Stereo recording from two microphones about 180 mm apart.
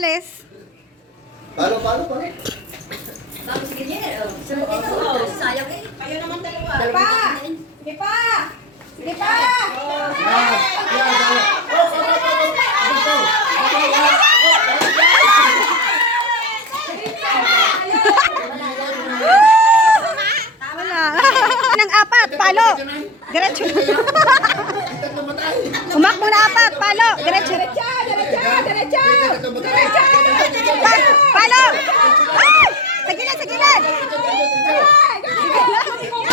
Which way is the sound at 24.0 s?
20° right (ahead or behind).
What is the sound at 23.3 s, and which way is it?
Speech, 5° right (ahead or behind).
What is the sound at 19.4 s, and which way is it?
Crowd, 10° right (ahead or behind).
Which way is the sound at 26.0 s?
15° right (ahead or behind).